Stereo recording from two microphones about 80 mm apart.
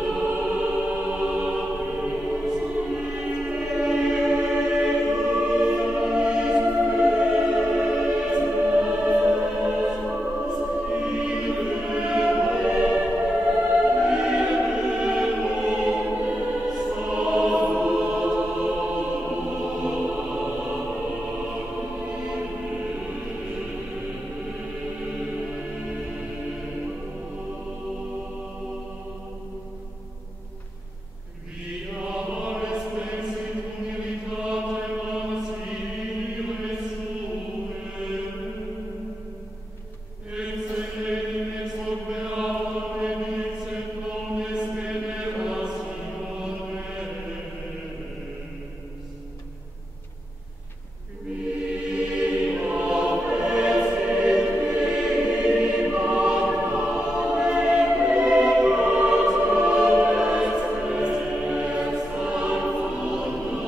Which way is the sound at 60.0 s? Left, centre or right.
Centre.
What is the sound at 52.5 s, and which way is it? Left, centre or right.
Choir, centre.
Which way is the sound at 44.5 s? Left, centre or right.
Centre.